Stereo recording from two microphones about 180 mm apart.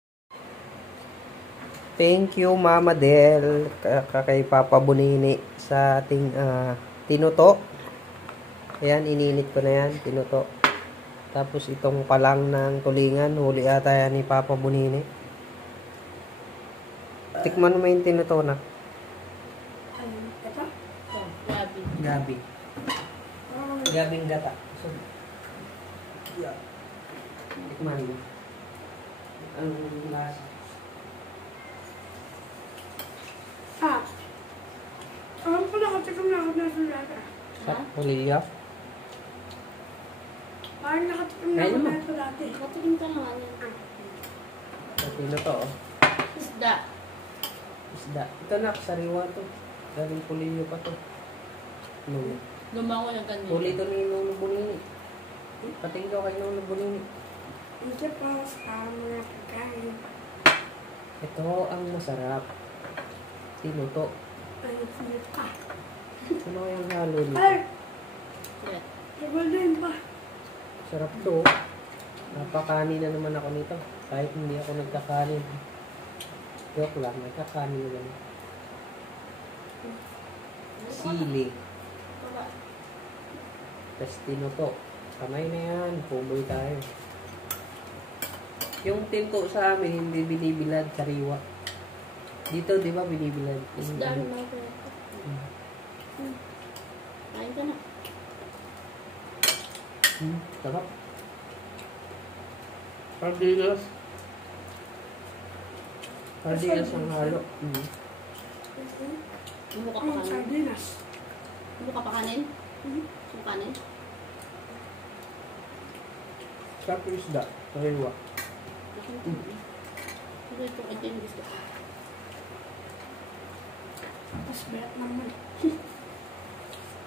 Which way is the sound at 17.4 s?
15° left (ahead or behind).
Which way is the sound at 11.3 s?
25° left (ahead or behind).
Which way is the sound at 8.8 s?
15° left (ahead or behind).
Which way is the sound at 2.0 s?
20° left (ahead or behind).